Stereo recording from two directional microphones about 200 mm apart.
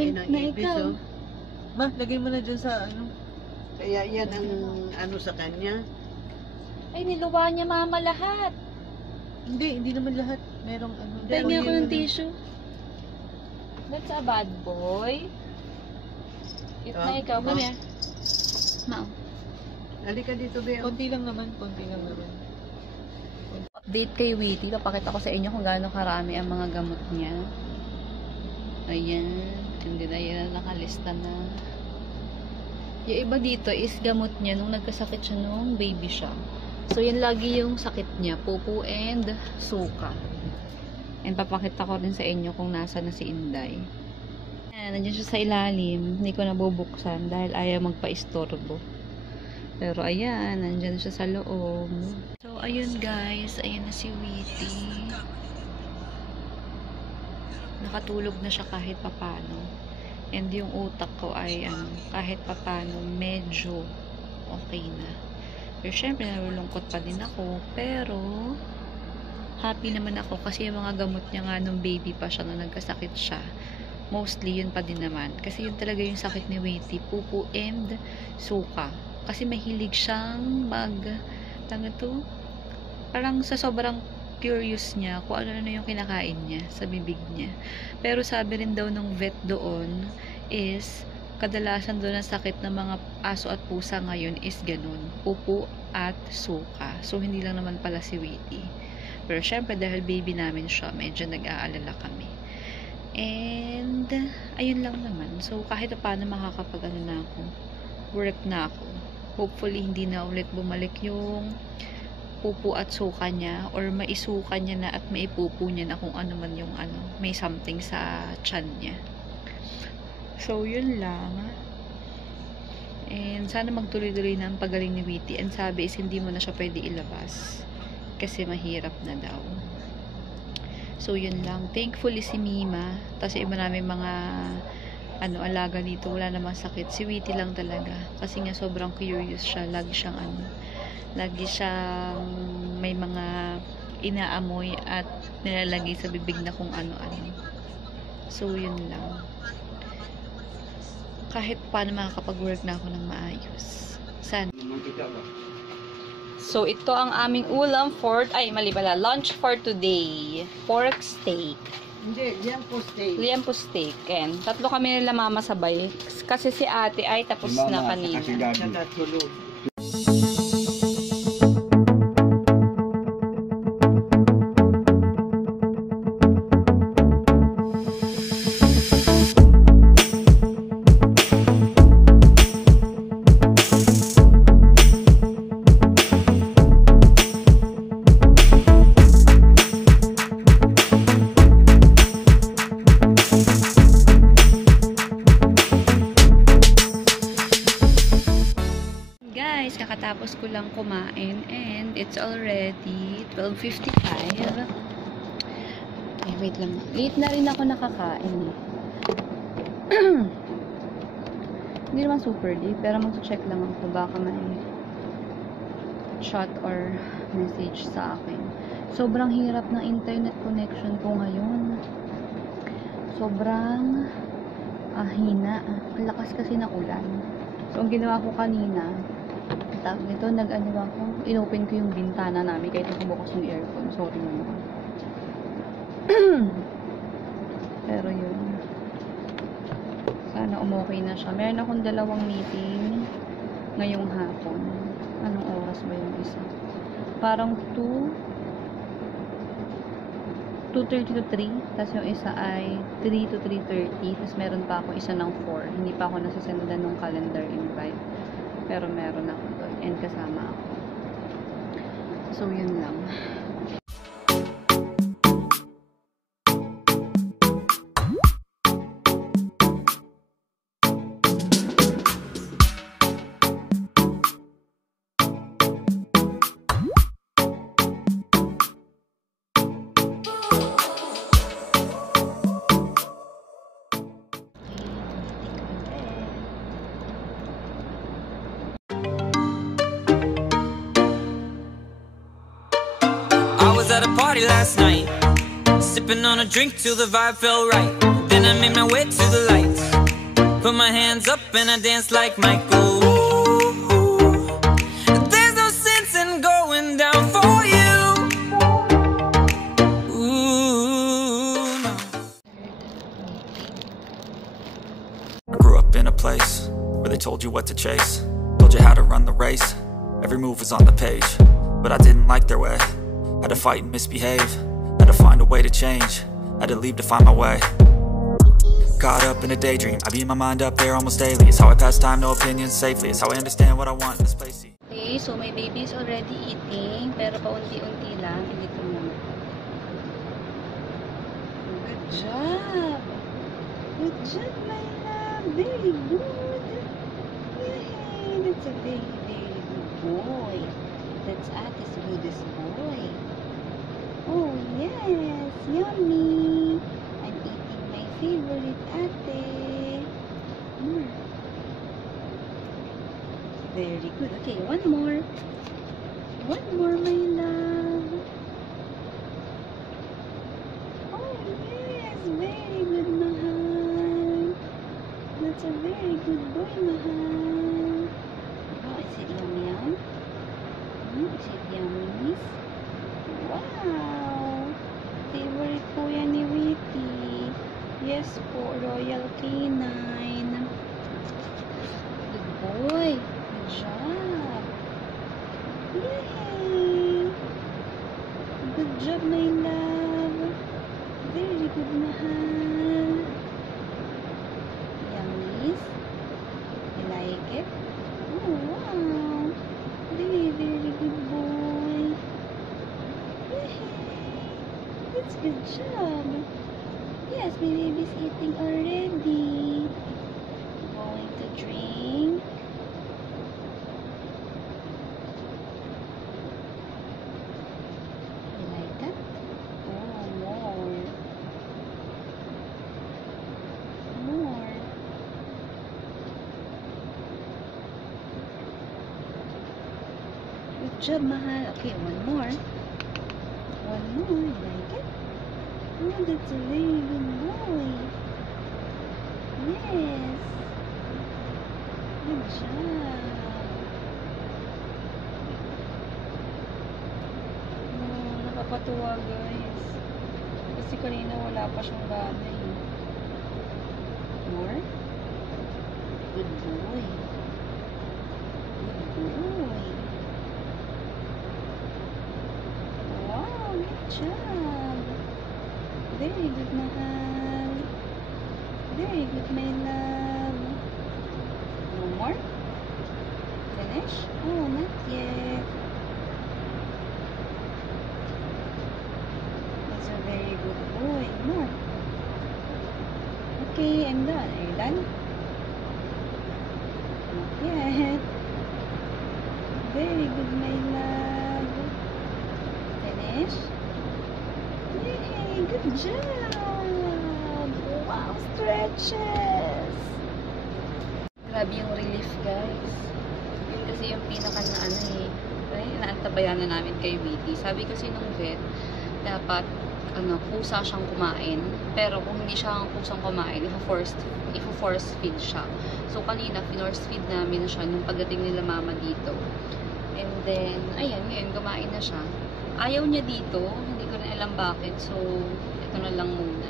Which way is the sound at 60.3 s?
5° left (ahead or behind).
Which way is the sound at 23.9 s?
10° left (ahead or behind).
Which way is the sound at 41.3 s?
10° left (ahead or behind).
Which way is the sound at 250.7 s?
5° right (ahead or behind).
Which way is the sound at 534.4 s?
Centre (ahead or behind).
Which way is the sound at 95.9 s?
Centre (ahead or behind).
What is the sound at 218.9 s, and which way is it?
A woman's voice, centre (ahead or behind).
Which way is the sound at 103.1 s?
Centre (ahead or behind).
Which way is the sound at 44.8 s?
Centre (ahead or behind).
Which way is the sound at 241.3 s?
5° right (ahead or behind).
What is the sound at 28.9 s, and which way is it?
Speech, 45° right (ahead or behind).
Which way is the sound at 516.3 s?
Centre (ahead or behind).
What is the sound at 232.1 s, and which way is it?
A woman's voice, 5° right (ahead or behind).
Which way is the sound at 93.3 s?
Centre (ahead or behind).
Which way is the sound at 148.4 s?
Centre (ahead or behind).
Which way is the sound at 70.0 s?
Centre (ahead or behind).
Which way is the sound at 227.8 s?
5° right (ahead or behind).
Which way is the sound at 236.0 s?
5° right (ahead or behind).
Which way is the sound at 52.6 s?
10° left (ahead or behind).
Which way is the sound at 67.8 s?
Centre (ahead or behind).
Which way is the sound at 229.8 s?
5° right (ahead or behind).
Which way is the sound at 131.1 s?
5° left (ahead or behind).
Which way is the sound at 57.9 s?
5° left (ahead or behind).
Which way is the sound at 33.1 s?
40° right (ahead or behind).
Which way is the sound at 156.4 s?
5° right (ahead or behind).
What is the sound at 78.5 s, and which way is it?
Speech, centre (ahead or behind).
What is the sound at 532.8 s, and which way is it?
Speech, centre (ahead or behind).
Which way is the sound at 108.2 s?
Centre (ahead or behind).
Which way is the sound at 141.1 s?
Centre (ahead or behind).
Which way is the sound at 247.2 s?
5° right (ahead or behind).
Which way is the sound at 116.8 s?
Centre (ahead or behind).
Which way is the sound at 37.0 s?
10° right (ahead or behind).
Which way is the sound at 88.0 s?
Centre (ahead or behind).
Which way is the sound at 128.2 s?
Centre (ahead or behind).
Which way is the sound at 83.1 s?
Centre (ahead or behind).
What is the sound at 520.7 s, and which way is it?
Speech, centre (ahead or behind).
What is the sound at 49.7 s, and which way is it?
A woman's voice, 5° left (ahead or behind).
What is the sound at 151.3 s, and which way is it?
A woman's voice, centre (ahead or behind).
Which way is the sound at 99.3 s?
Centre (ahead or behind).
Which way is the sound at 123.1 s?
Centre (ahead or behind).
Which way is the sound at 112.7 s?
Centre (ahead or behind).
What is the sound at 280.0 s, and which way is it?
Music, centre (ahead or behind).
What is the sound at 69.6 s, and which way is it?
A woman's voice, 5° right (ahead or behind).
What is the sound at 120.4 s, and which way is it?
Speech, centre (ahead or behind).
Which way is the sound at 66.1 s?
5° left (ahead or behind).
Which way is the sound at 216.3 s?
5° right (ahead or behind).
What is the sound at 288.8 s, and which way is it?
Music, centre (ahead or behind).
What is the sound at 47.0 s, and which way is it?
A woman's voice, 10° left (ahead or behind).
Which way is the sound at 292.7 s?
Centre (ahead or behind).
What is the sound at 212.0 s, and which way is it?
A woman's voice, 5° right (ahead or behind).